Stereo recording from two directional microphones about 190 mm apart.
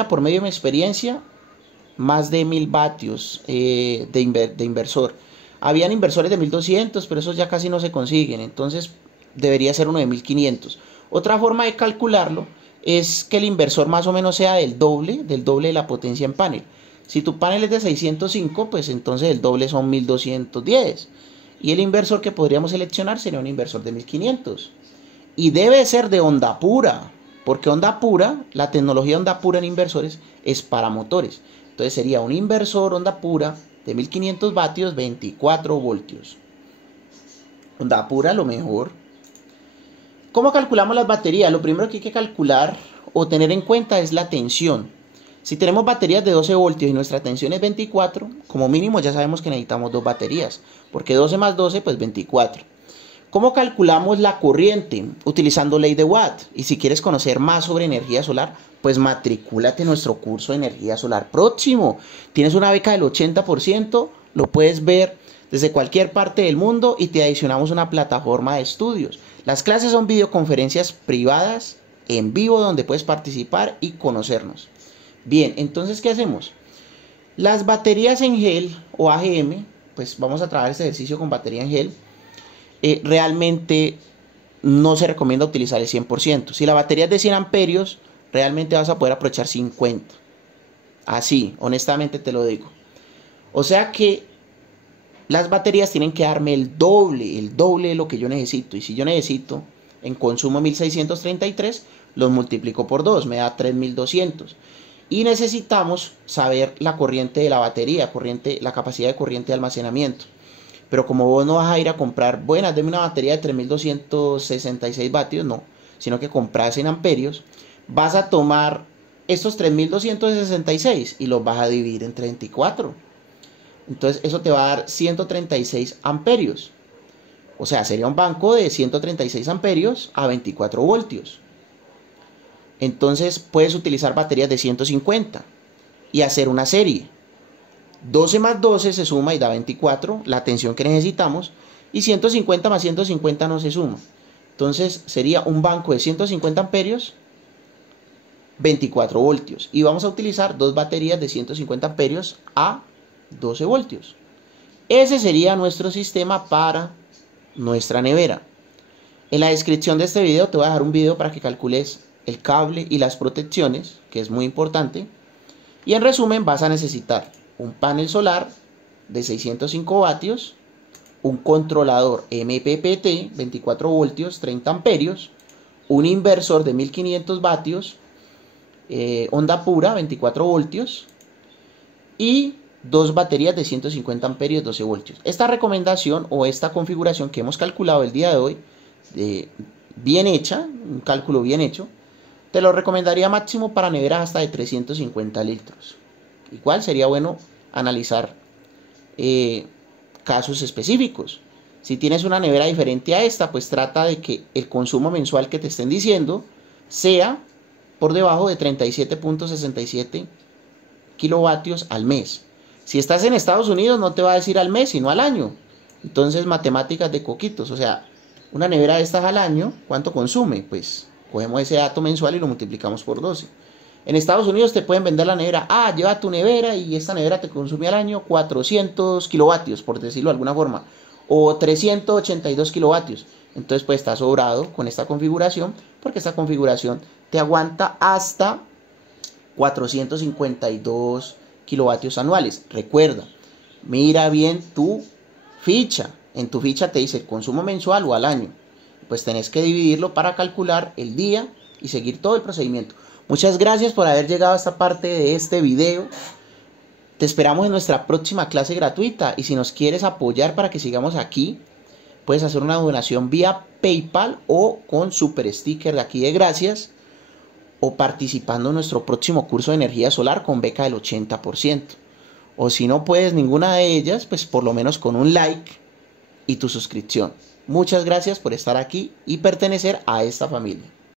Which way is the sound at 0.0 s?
35° right (ahead or behind).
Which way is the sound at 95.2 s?
40° right (ahead or behind).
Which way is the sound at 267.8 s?
35° right (ahead or behind).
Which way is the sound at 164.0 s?
35° right (ahead or behind).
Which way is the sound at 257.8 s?
30° right (ahead or behind).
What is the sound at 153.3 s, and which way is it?
Speech, 35° right (ahead or behind).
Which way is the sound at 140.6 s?
40° right (ahead or behind).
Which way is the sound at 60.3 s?
30° right (ahead or behind).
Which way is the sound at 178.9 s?
30° right (ahead or behind).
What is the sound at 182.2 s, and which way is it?
Speech, 30° right (ahead or behind).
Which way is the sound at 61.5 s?
35° right (ahead or behind).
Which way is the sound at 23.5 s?
35° right (ahead or behind).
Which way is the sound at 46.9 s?
35° right (ahead or behind).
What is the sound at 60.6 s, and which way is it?
Speech, 20° right (ahead or behind).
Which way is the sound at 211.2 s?
35° right (ahead or behind).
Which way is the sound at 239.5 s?
20° right (ahead or behind).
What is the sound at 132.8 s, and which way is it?
Speech, 40° right (ahead or behind).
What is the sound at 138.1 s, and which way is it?
Speech, 45° right (ahead or behind).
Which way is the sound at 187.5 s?
35° right (ahead or behind).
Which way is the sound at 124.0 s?
35° right (ahead or behind).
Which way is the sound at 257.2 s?
35° right (ahead or behind).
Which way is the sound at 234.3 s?
30° right (ahead or behind).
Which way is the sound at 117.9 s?
35° right (ahead or behind).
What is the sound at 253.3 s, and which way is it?
Speech, 35° right (ahead or behind).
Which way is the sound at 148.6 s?
40° right (ahead or behind).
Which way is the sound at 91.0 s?
40° right (ahead or behind).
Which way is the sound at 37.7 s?
40° right (ahead or behind).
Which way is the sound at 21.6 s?
35° right (ahead or behind).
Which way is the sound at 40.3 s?
25° right (ahead or behind).